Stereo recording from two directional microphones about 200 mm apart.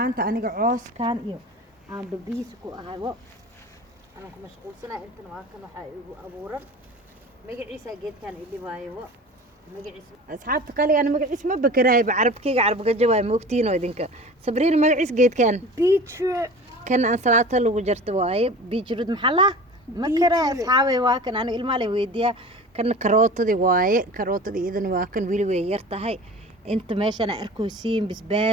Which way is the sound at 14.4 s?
30° right (ahead or behind).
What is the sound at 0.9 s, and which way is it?
Speech, 30° right (ahead or behind).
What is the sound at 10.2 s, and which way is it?
Speech, 45° right (ahead or behind).